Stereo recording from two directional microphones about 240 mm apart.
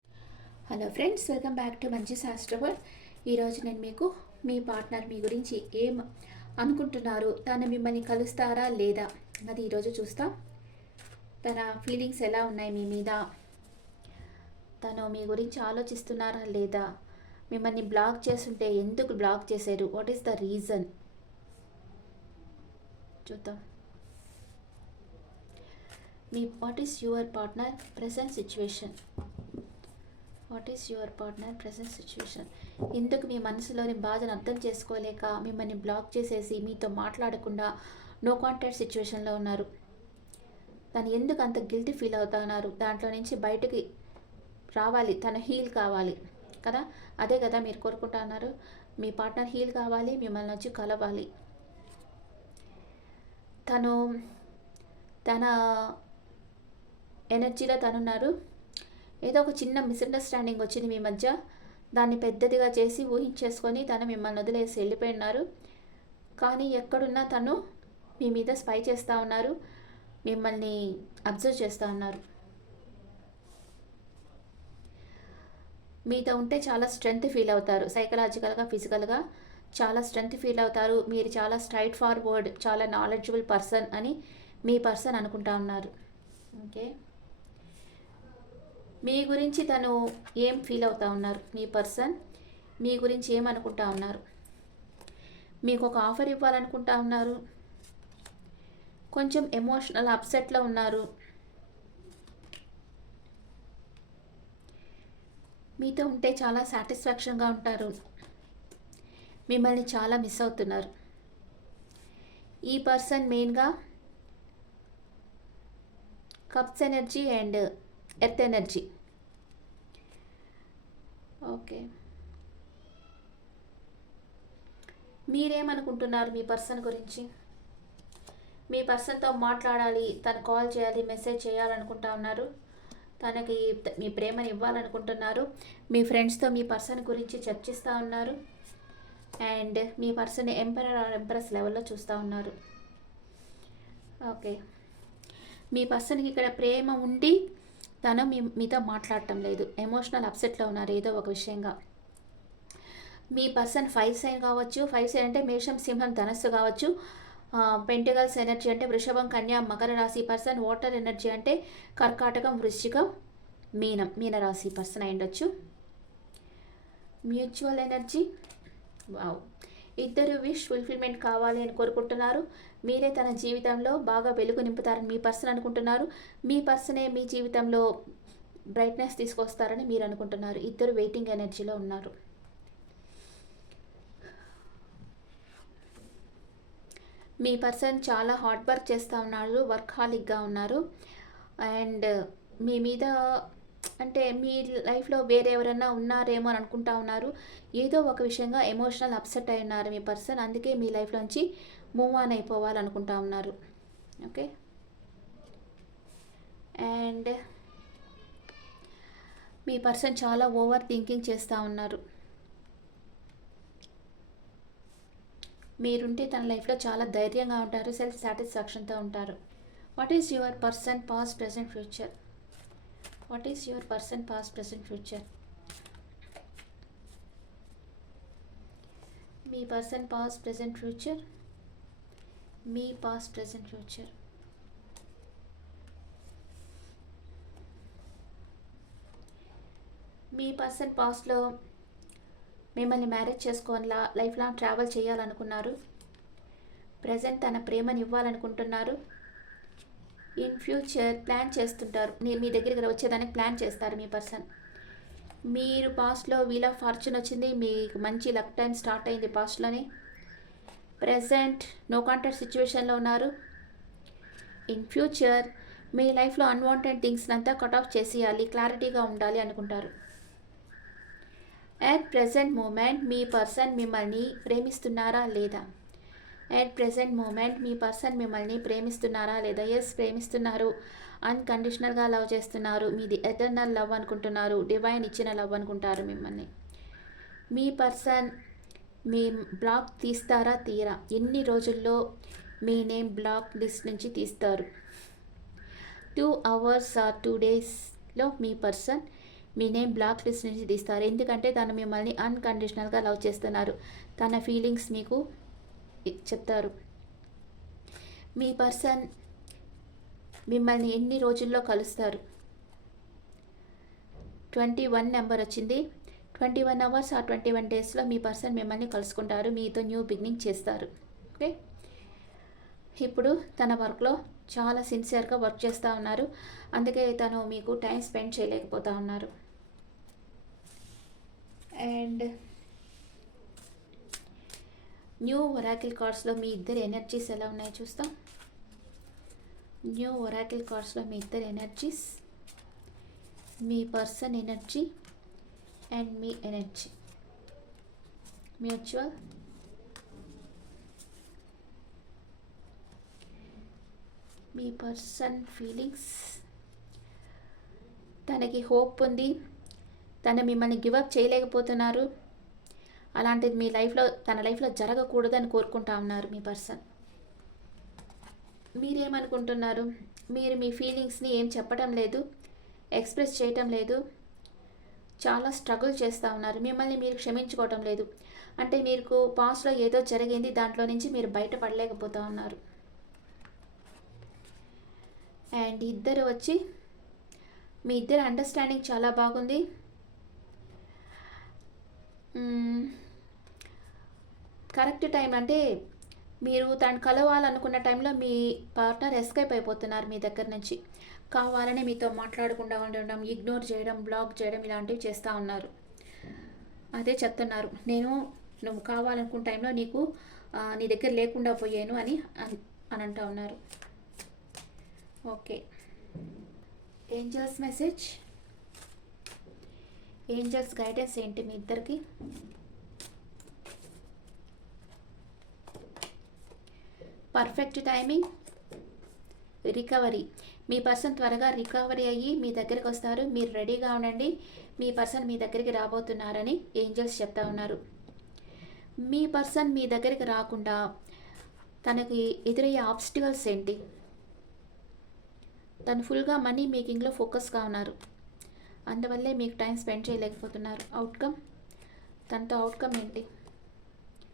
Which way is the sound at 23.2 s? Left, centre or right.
Right.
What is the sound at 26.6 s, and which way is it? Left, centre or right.
A woman's voice, right.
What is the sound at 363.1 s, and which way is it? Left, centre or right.
A woman's voice, right.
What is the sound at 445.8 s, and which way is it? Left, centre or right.
A woman's voice, right.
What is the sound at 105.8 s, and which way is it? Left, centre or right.
A woman's voice, right.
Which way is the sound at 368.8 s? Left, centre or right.
Right.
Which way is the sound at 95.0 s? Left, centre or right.
Right.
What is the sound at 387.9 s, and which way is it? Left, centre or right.
Speech, right.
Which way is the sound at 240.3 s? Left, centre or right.
Right.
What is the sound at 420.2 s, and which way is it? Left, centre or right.
A woman's voice, right.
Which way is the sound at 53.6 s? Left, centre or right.
Right.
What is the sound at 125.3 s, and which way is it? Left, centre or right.
A woman's voice, right.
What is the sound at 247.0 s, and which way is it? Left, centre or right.
A woman's voice, right.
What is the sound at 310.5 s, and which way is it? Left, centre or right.
Speech, right.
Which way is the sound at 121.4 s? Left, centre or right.
Right.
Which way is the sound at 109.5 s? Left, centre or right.
Right.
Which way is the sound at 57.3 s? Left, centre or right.
Right.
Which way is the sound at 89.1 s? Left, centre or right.
Right.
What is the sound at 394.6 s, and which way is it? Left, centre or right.
Speech, right.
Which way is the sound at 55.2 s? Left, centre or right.
Right.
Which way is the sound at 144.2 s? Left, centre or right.
Right.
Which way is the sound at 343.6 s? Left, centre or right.
Right.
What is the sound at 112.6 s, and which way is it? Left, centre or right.
A woman's voice, right.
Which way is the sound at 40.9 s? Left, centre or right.
Right.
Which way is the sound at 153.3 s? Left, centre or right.
Right.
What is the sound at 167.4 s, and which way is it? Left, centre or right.
A woman's voice, right.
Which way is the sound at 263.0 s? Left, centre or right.
Right.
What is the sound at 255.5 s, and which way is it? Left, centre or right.
A woman's voice, right.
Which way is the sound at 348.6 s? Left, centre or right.
Right.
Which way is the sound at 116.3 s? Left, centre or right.
Right.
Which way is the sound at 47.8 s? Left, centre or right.
Right.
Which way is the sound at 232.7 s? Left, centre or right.
Right.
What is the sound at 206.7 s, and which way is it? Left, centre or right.
Speech, right.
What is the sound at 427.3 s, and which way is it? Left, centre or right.
A woman's voice, right.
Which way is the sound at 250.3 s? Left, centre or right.
Right.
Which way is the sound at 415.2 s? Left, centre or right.
Right.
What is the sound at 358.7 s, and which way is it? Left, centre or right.
A woman's voice, right.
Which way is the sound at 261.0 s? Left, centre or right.
Right.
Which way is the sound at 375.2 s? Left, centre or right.
Right.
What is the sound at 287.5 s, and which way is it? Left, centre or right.
A woman's voice, right.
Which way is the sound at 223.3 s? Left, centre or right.
Right.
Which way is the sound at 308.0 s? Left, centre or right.
Right.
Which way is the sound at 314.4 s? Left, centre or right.
Right.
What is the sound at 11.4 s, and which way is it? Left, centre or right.
A woman's voice, right.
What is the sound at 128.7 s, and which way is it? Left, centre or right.
A woman's voice, right.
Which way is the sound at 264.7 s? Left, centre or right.
Right.